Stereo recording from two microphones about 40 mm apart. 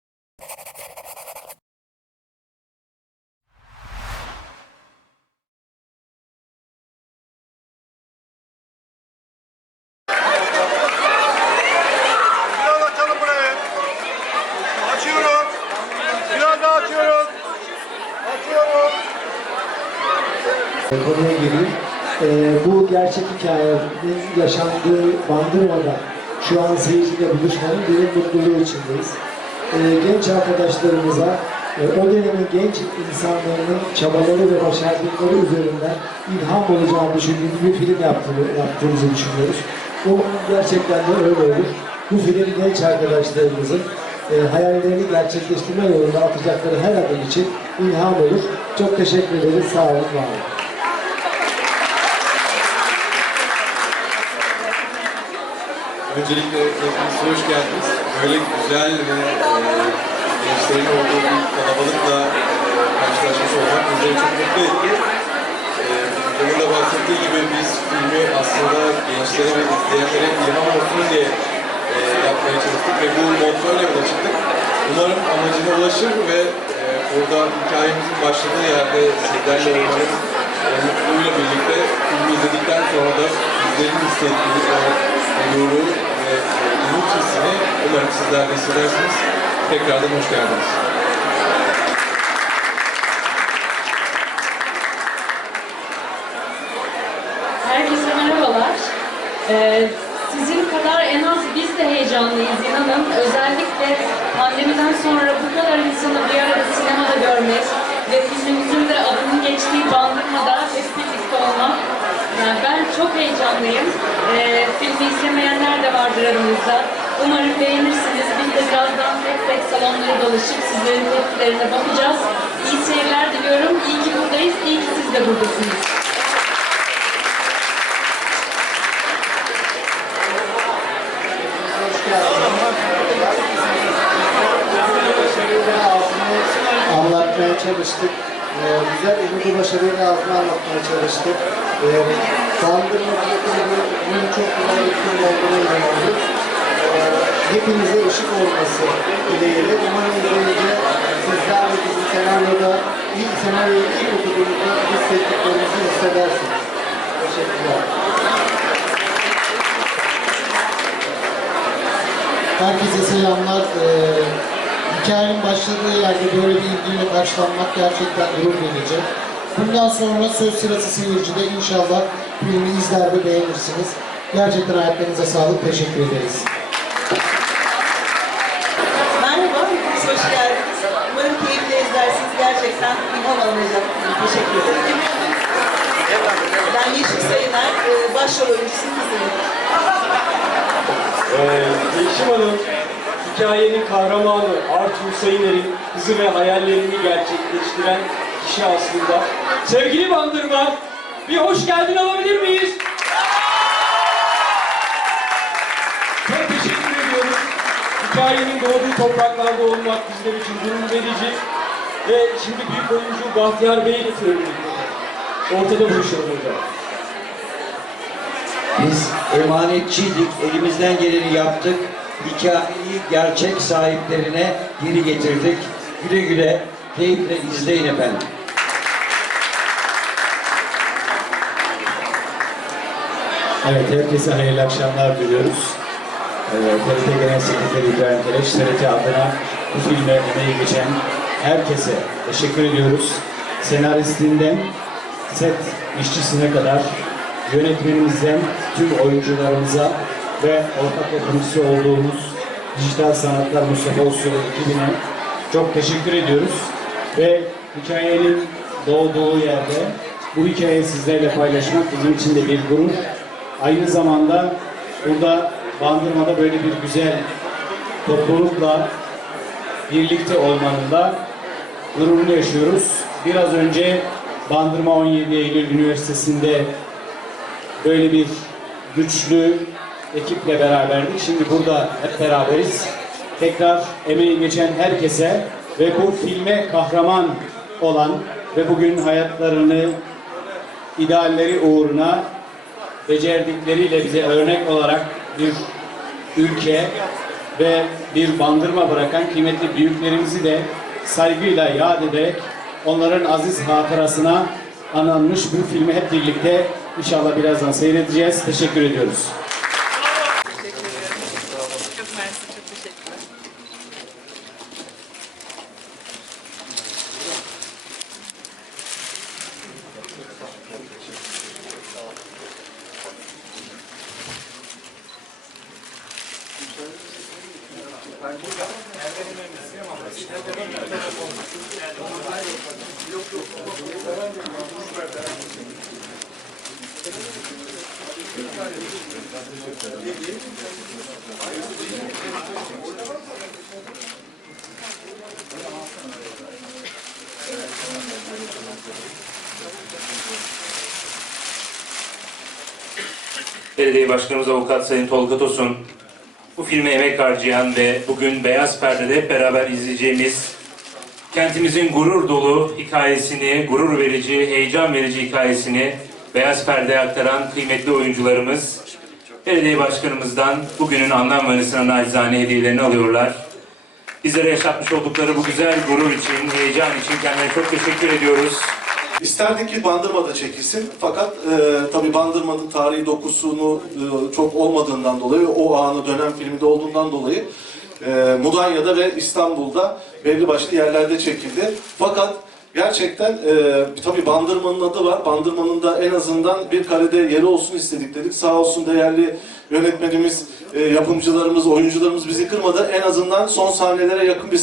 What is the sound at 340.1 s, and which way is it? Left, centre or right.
Speech, centre.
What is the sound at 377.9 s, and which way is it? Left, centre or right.
A man's voice, centre.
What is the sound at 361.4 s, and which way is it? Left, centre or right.
A man's voice, right.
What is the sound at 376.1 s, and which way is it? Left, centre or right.
A man's voice, right.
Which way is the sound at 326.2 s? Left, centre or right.
Centre.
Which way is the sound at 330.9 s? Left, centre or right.
Centre.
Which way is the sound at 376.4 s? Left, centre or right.
Right.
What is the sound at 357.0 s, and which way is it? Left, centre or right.
Speech, right.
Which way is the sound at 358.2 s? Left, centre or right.
Right.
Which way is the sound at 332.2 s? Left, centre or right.
Centre.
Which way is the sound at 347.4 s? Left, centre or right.
Centre.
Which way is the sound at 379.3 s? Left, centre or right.
Right.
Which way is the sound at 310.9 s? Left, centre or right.
Centre.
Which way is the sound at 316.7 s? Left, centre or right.
Right.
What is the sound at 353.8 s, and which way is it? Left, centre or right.
Speech, right.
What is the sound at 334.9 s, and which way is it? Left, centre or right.
Bird, centre.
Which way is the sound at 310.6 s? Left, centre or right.
Right.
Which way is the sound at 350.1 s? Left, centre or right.
Centre.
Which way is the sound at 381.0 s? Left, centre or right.
Right.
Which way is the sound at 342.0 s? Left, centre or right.
Right.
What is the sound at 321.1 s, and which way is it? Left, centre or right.
Pigeon, centre.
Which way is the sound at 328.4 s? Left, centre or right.
Centre.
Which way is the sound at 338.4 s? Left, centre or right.
Centre.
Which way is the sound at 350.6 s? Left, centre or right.
Centre.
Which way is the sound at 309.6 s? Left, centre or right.
Centre.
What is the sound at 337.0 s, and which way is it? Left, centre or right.
Pigeon, centre.